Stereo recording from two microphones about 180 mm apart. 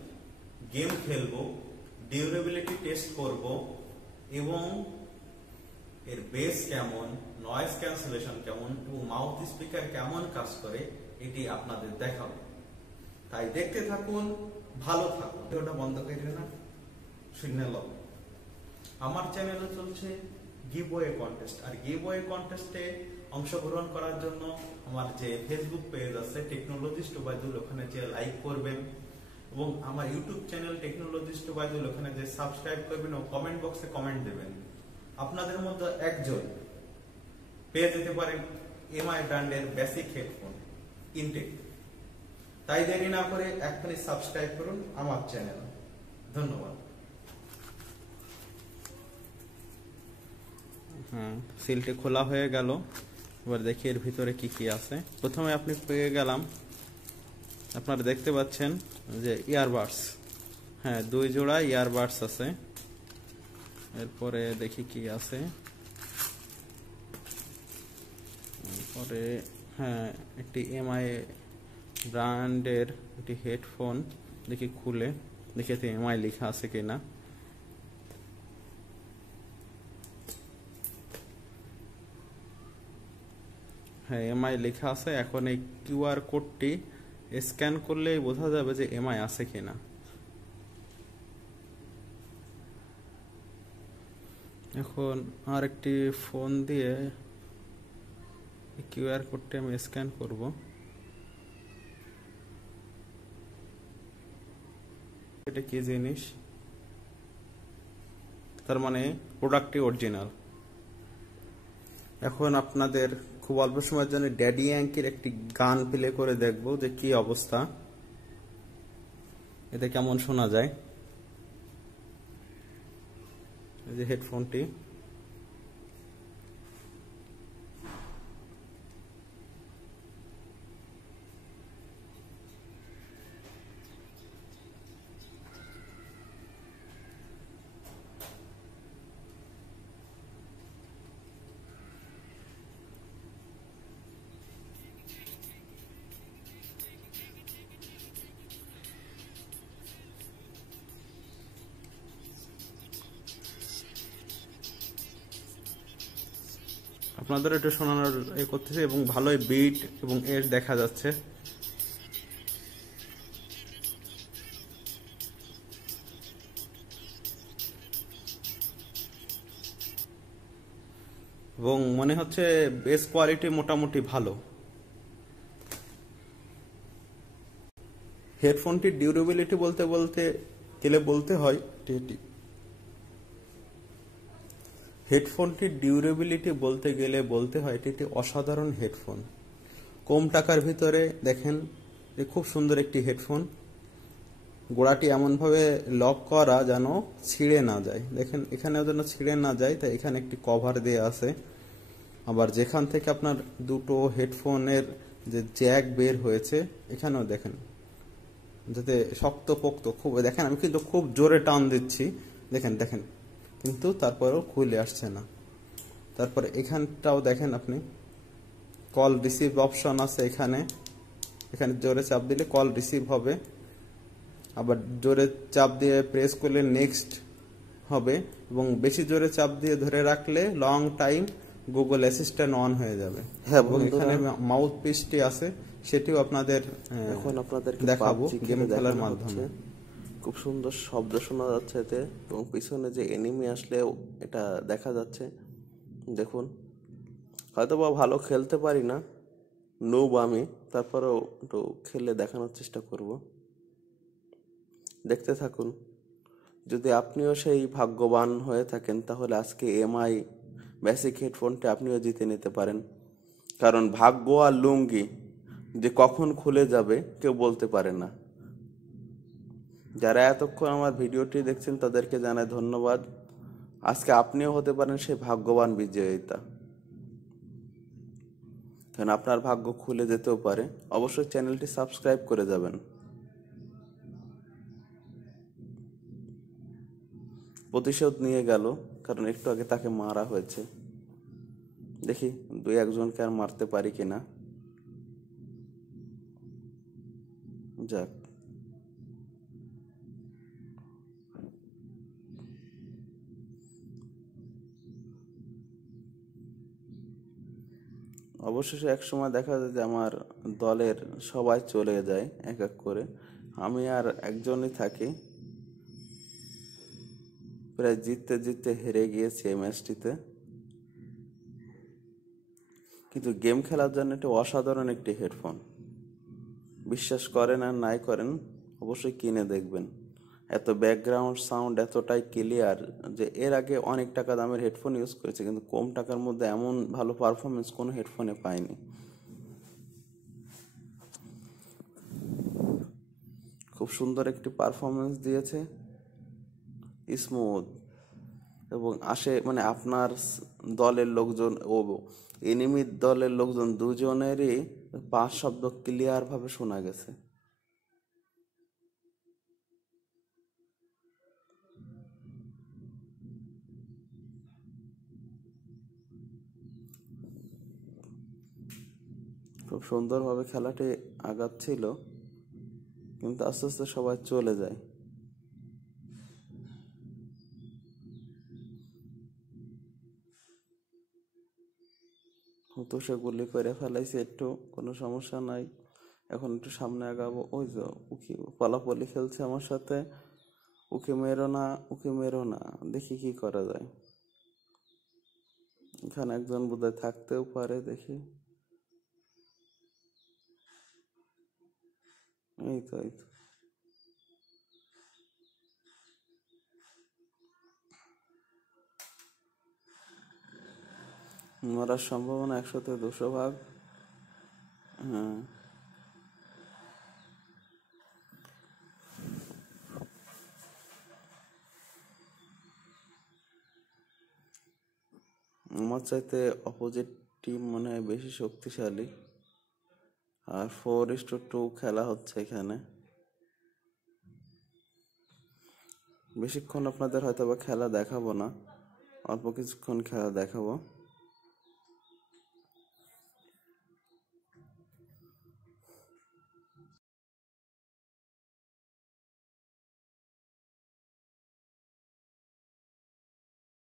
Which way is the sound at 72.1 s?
5° left (ahead or behind).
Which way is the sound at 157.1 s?
10° right (ahead or behind).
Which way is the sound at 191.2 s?
20° left (ahead or behind).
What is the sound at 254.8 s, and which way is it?
Speech, 10° right (ahead or behind).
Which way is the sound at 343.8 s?
10° right (ahead or behind).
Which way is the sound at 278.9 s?
5° right (ahead or behind).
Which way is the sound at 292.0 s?
5° right (ahead or behind).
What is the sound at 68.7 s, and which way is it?
Speech, centre (ahead or behind).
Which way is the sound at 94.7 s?
Centre (ahead or behind).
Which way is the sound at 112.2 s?
15° left (ahead or behind).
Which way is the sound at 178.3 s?
15° left (ahead or behind).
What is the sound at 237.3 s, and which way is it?
Speech, centre (ahead or behind).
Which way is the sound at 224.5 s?
15° left (ahead or behind).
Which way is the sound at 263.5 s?
5° right (ahead or behind).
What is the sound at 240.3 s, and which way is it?
A man's voice, 5° right (ahead or behind).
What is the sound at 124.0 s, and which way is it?
Speech, 10° left (ahead or behind).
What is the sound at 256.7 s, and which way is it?
A man's voice, 5° right (ahead or behind).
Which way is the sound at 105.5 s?
5° left (ahead or behind).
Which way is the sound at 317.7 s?
5° right (ahead or behind).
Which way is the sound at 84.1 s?
5° left (ahead or behind).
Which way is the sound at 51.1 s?
5° left (ahead or behind).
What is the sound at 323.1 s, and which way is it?
Speech, 5° right (ahead or behind).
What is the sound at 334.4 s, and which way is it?
Speech, 5° right (ahead or behind).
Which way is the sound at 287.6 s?
5° right (ahead or behind).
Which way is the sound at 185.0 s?
15° left (ahead or behind).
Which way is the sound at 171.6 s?
Centre (ahead or behind).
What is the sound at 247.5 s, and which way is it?
A man's voice, 5° right (ahead or behind).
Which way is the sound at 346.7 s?
5° right (ahead or behind).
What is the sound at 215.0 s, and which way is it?
A man's voice, 20° left (ahead or behind).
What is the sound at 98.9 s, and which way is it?
Speech, centre (ahead or behind).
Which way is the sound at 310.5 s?
5° right (ahead or behind).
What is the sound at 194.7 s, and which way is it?
A man's voice, 20° left (ahead or behind).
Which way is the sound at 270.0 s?
5° right (ahead or behind).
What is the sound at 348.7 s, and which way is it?
Speech, 5° right (ahead or behind).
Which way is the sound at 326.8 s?
5° right (ahead or behind).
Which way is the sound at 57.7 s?
Centre (ahead or behind).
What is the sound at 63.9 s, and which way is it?
Speech, 5° left (ahead or behind).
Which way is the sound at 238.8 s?
20° left (ahead or behind).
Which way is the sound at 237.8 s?
20° left (ahead or behind).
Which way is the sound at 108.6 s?
5° left (ahead or behind).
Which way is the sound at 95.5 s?
Centre (ahead or behind).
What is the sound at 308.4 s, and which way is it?
A man's voice, 5° right (ahead or behind).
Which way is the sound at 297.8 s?
10° right (ahead or behind).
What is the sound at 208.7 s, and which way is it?
A man's voice, 20° left (ahead or behind).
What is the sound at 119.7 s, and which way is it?
A man's voice, 15° right (ahead or behind).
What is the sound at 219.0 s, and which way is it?
A man's voice, 20° left (ahead or behind).